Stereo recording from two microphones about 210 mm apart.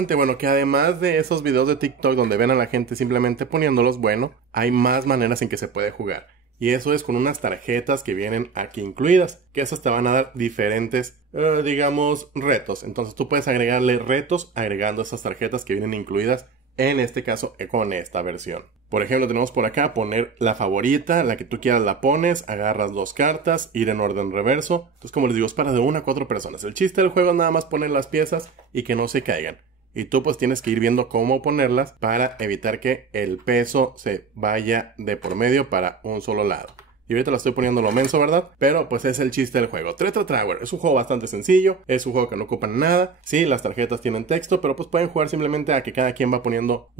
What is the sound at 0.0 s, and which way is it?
Speech, 40° right (ahead or behind).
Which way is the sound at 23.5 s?
40° right (ahead or behind).